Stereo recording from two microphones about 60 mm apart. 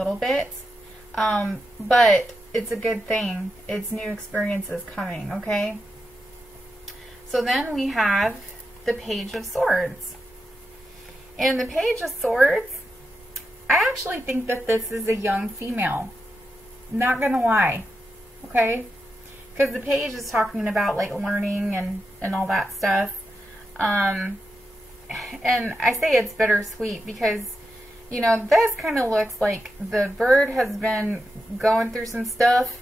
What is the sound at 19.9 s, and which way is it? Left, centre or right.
A woman's voice, centre.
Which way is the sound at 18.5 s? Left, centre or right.
Right.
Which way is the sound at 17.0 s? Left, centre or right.
Right.